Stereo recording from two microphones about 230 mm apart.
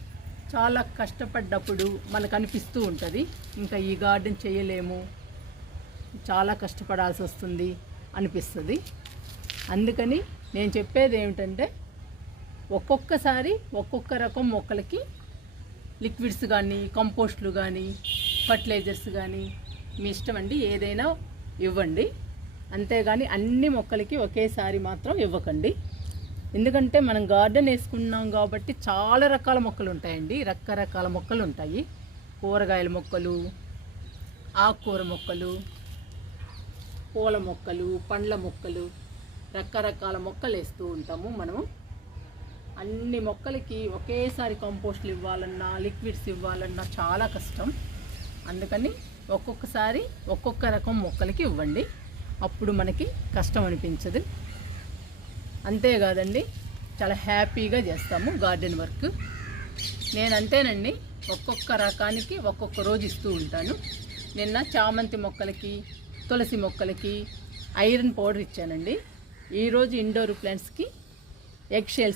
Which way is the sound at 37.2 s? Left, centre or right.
Right.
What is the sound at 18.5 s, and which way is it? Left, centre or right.
A woman's voice, right.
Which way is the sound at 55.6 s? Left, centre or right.
Right.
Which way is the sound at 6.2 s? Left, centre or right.
Right.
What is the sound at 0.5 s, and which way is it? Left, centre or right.
Speech, right.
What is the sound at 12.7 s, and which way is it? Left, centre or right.
A woman's voice, right.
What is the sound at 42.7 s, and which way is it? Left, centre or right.
A woman's voice, centre.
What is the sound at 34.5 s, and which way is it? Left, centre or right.
A woman's voice, right.